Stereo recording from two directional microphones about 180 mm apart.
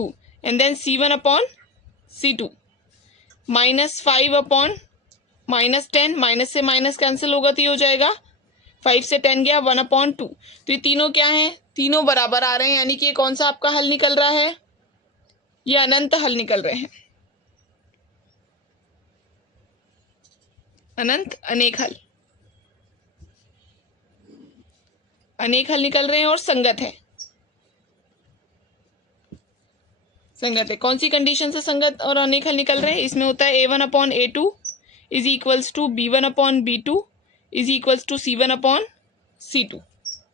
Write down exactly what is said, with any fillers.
and then C one upon C two minus five upon minus ten, minus से minus cancel होगा तो ये हो जाएगा फाइव से टेन गया वन अपॉन टू। तो ये तीनों क्या हैं, तीनों बराबर आ रहे हैं, यानी कि ये कौन सा आपका हल निकल रहा है, ये अनंत हल निकल रहे हैं, अनंत अनेक हल, अनेक हल निकल रहे हैं और संगत है, संगत है। कौन सी कंडीशन से संगत और अनेक हल निकल रहे हैं, इसमें होता है ए one upon A two is equals to be one upon B two is equals to C one upon C to.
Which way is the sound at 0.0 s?
35° left (ahead or behind).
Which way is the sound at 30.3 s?
30° left (ahead or behind).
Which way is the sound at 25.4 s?
40° left (ahead or behind).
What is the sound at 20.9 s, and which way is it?
A woman's voice, 50° left (ahead or behind).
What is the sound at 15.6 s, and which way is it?
A woman's voice, 30° left (ahead or behind).